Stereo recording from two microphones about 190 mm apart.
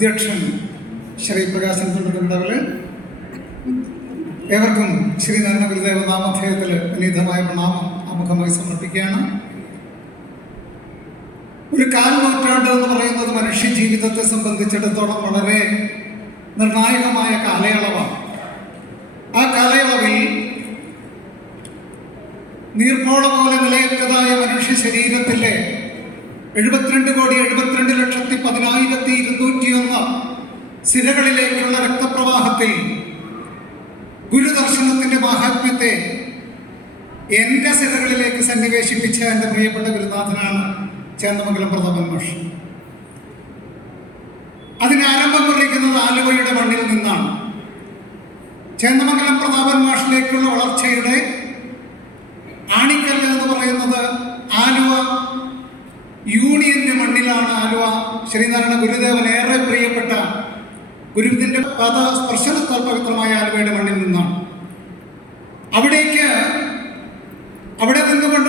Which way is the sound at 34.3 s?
55° right (ahead or behind).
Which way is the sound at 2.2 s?
50° right (ahead or behind).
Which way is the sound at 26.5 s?
50° right (ahead or behind).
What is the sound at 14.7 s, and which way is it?
A man's voice, 50° right (ahead or behind).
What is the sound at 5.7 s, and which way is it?
A man's voice, 50° right (ahead or behind).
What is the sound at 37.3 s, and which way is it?
A man's voice, 50° right (ahead or behind).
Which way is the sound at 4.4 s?
50° right (ahead or behind).